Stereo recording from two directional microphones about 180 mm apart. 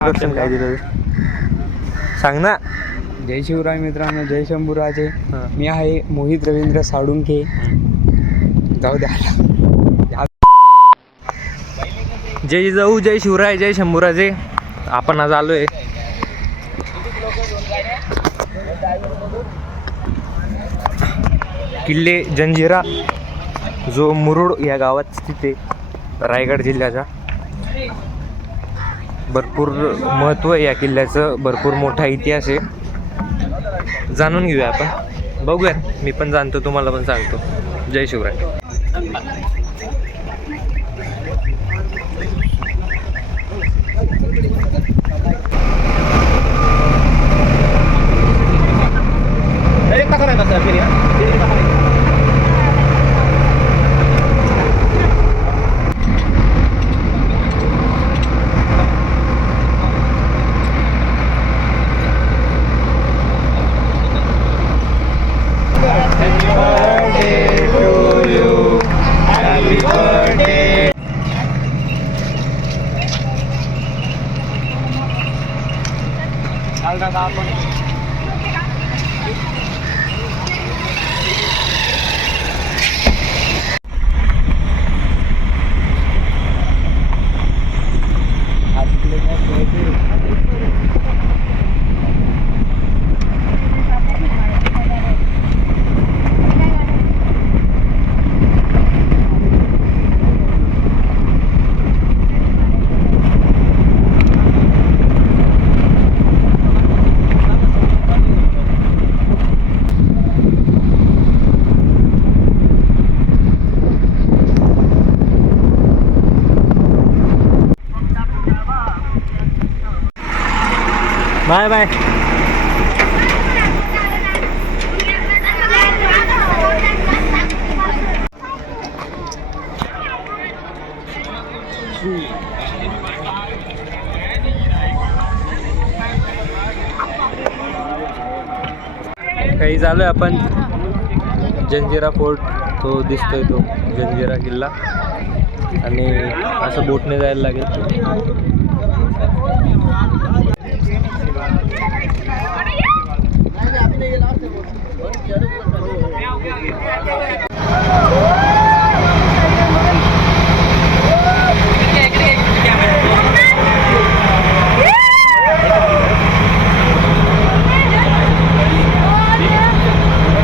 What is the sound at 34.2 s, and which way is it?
Speech, 5° right (ahead or behind).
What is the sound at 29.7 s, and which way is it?
A man's voice, centre (ahead or behind).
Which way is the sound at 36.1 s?
10° right (ahead or behind).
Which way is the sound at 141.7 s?
20° right (ahead or behind).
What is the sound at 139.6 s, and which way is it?
Speech, 5° left (ahead or behind).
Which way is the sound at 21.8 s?
5° left (ahead or behind).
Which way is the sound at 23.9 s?
20° left (ahead or behind).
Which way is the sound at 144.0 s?
15° right (ahead or behind).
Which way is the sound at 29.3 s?
15° left (ahead or behind).